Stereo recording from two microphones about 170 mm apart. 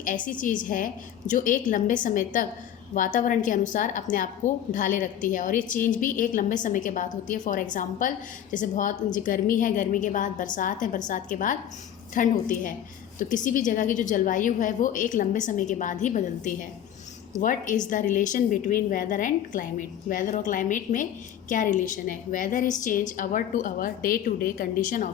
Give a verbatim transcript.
ऐसी चीज़ है जो एक लंबे समय तक वातावरण के अनुसार अपने आप को ढाले रखती है और ये चेंज भी एक लंबे समय के बाद होती है। फॉर एग्ज़ाम्पल जैसे बहुत गर्मी है, गर्मी के बाद बरसात है, बरसात के बाद ठंड होती है। तो किसी भी जगह की जो जलवायु है वो एक लंबे समय के बाद ही बदलती है। What is the relation between weather and climate? Weather और क्लाइमेट में क्या रिलेशन है? Weather is change our to our, day to day condition of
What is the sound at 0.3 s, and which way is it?
A woman's voice, 50° left (ahead or behind).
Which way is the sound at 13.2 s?
50° left (ahead or behind).